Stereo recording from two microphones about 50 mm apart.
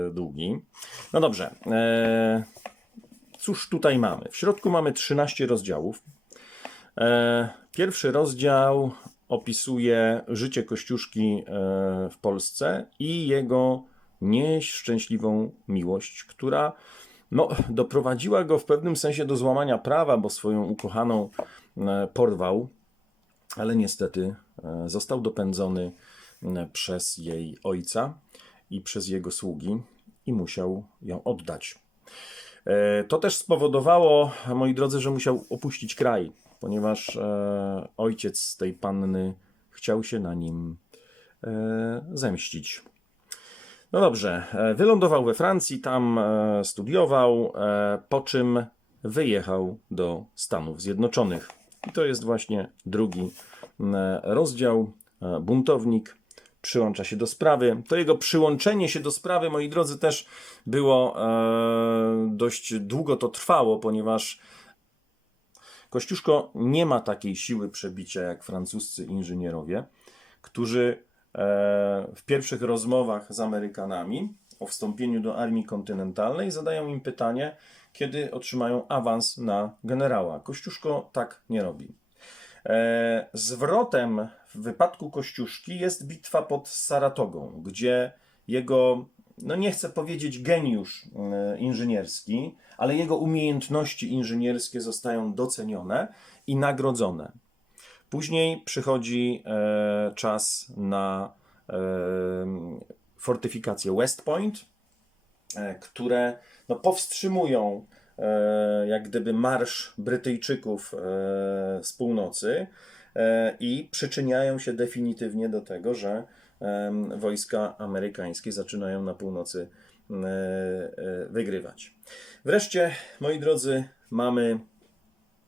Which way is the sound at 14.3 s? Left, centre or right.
Left.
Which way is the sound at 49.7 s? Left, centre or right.
Centre.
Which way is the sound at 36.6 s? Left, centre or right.
Left.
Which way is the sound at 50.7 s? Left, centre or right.
Left.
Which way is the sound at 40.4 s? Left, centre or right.
Left.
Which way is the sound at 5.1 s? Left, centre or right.
Centre.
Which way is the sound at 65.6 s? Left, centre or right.
Centre.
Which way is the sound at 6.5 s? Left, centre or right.
Left.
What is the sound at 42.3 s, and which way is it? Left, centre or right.
Speech, left.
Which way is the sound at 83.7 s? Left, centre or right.
Centre.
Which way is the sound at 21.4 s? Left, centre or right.
Left.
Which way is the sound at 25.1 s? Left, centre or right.
Left.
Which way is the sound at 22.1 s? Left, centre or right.
Left.